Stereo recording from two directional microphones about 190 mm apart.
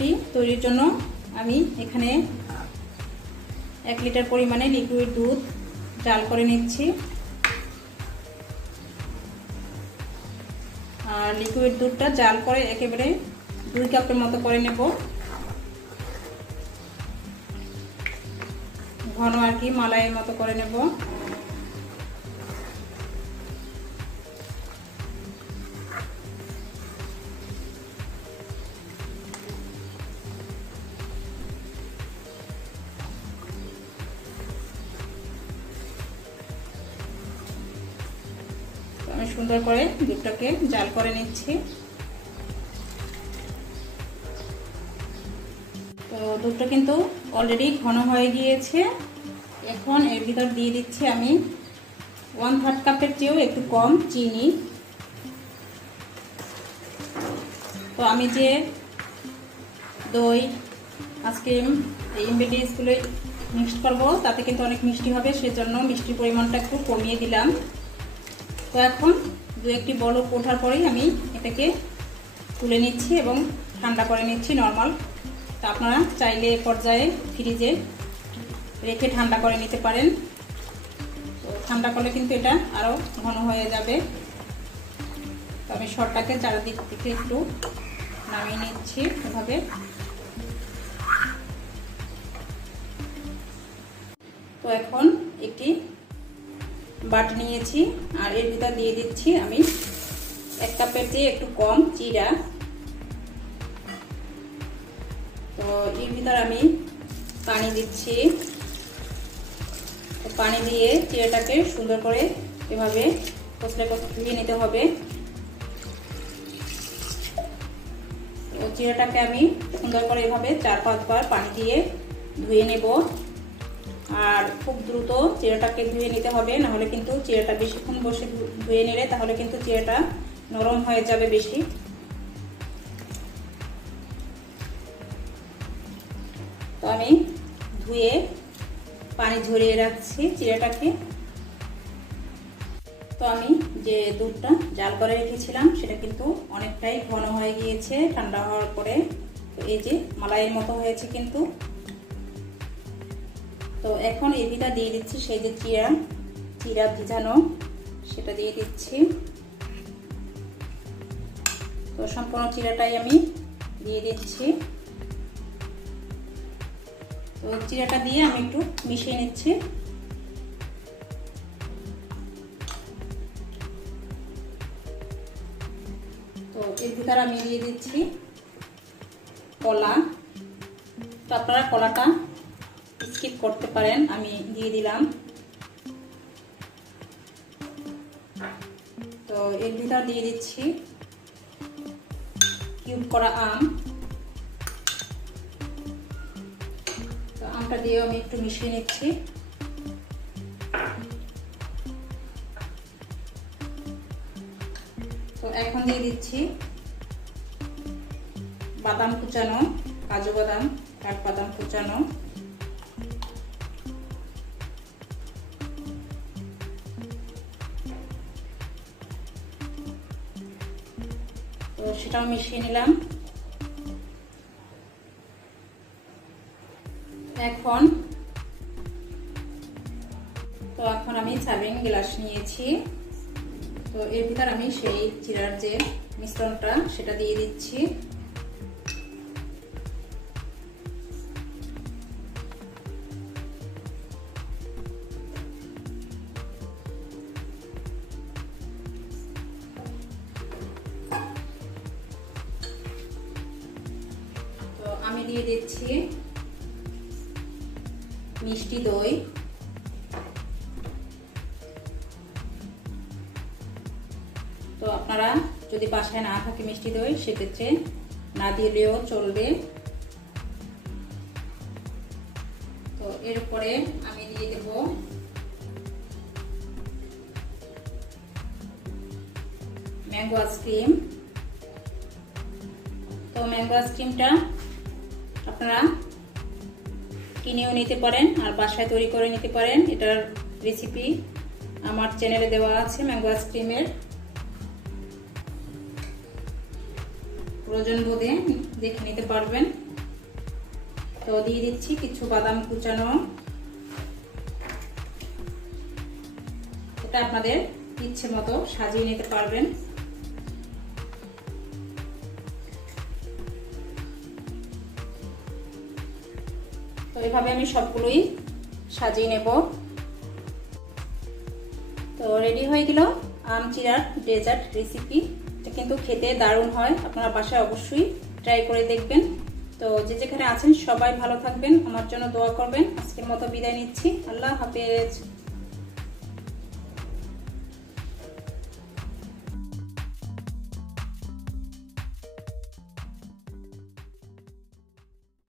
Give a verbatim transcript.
তৈরির জন্য আমি এখানে এক লিটার পরিমাণে লিকুইড দুধ জাল করে নিচ্ছি। আর লিকুইড দুধটা জাল করে একেবারে দুই কাপের মতো করে নেব, ঘন আর কি মালাইয়ের মতো করে নেব। আমি সুন্দর করে দুধটাকে জাল করে নিচ্ছি। তো দুধটা কিন্তু অলরেডি ঘন হয়ে গিয়েছে। এখন এর ভিতর দিয়ে দিচ্ছি আমি ওয়ান থার্ড কাপের চেয়েও একটু কম চিনি। তো আমি যে দই আইসক্রিম এই ইনগ্রেডিয়েন্টসগুলো মিক্সড করবো তাতে কিন্তু অনেক মিষ্টি হবে, সেজন্য মিষ্টির পরিমাণটা একটু কমিয়ে দিলাম। তো এখন দু একটি বলক ওঠার পরেই আমি এটাকে তুলে নিচ্ছি এবং ঠান্ডা করে নিচ্ছি নর্মাল। তো আপনারা চাইলে এ পর্যায়ে ফ্রিজে রেখে ঠান্ডা করে নিতে পারেন। তো ঠান্ডা করলে কিন্তু এটা আরও ঘন হয়ে যাবে। তো আমি শরটাকে চারিদিক থেকে একটু নামিয়ে নিচ্ছি এভাবে। তো এখন একটি বাটি নিয়েছি আর এর ভিতর দিয়ে দিচ্ছি আমি এক কাপের চেয়ে একটু কম চিরা। তো এর ভিতর আমি পানি দিচ্ছি। তো পানি দিয়ে চিরাটাকে সুন্দর করে এভাবে কষলে কষলে নিতে হবে। তো চিরাটাকে আমি সুন্দর করে এভাবে চার পাঁচবার পানি দিয়ে ধুয়ে নেব। আর খুব দ্রুত চিরাটাকে ধুয়ে নিতে হবে, নাহলে কিন্তু চিরাটা বেশিক্ষণ বসে ধুয়ে নিলে তাহলে কিন্তু চিরাটা নরম হয়ে যাবে বেশি। তো আমি ধুয়ে পানি ঝরিয়ে রাখছি চিরাটাকে। তো আমি যে দুধটা জাল করে রেখেছিলাম সেটা কিন্তু অনেকটাই ঘন হয়ে গিয়েছে ঠান্ডা হওয়ার পরে। তো এই যে মালাইয়ের মতো হয়েছে কিন্তু। তো এখন এর ভিতর দিয়ে দিচ্ছি সেই যে চিরা চিরা ভিজানো সেটা দিয়ে দিচ্ছি। তো সম্পূর্ণ চিরাটাই আমি দিয়ে দিচ্ছি। তো চিরাটা দিয়ে আমি একটু মিশিয়ে নিচ্ছি। তো এর ভিতর আমি দিয়ে দিচ্ছি কলা, তো আপনারা কলাটা স্কিপ করতে পারেন, আমি দিয়ে দিলাম। তো এর ভিতর দিয়ে দিচ্ছি কিউব করা আম। তো আমটা দিয়ে আমি একটু মিশিয়ে নিচ্ছি। তো এখন দিয়ে দিচ্ছি বাদাম কুচানো, কাজু বাদাম, কাঠবাদাম কুচানো। তো সেটাও মিশিয়ে নিলাম। এখন তো এখন আমি সার্ভিং গ্লাস নিয়েছি। তো এর ভিতর আমি সেই চিড়ার যে মিশ্রণটা সেটা দিয়ে দিচ্ছি। তো আমি দিয়ে দিচ্ছি মিষ্টি দই। তো আপনারা যদি বাসায় না থাকে মিষ্টি দই, সেক্ষেত্রে না দিলেও চলবে। তো এরপরে আমি দিয়ে দেব ম্যাঙ্গো আইসক্রিম। তো ম্যাঙ্গো আইসক্রিমটা আপনারা কিনেও নিতে পারেন আর বাসায় তৈরি করে নিতে পারেন। এটার রেসিপি আমার চ্যানেলে দেওয়া আছে ম্যাঙ্গো আইসক্রিমের। প্রয়োজন বোধে দেখে নিতে পারবেন। তো দিয়ে দিচ্ছি কিছু বাদাম কুচানো, এটা আপনাদের ইচ্ছে মতো সাজিয়ে নিতে পারবেন। তো এভাবে আমি সবগুলোই সাজিয়ে নেব। তো রেডি হয়ে গেল আম চিড়ার ডেজার্ট রেসিপি। এটা কিন্তু খেতে দারুণ হয়, আপনারা বাসায় অবশ্যই ট্রাই করে দেখবেন। তো যে যেখানে আছেন সবাই ভালো থাকবেন, আমার জন্য দোয়া করবেন। আজকের মতো বিদায় নিচ্ছি, আল্লাহ হাফেজ।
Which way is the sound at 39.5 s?
40° left (ahead or behind).